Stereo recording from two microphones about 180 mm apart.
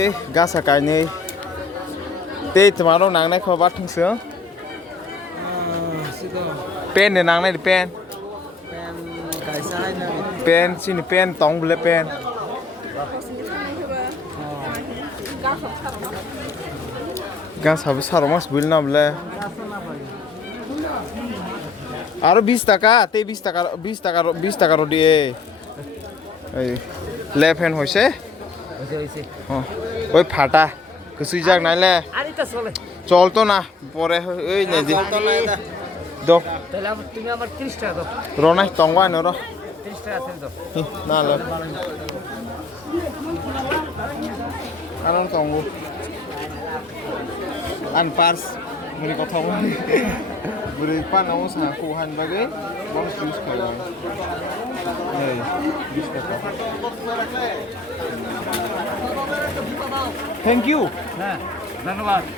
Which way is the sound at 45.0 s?
55° left (ahead or behind).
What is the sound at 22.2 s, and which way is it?
Speech, 30° left (ahead or behind).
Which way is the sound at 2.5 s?
15° left (ahead or behind).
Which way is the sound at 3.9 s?
10° left (ahead or behind).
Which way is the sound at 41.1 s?
50° left (ahead or behind).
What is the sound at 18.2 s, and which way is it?
Speech, 20° left (ahead or behind).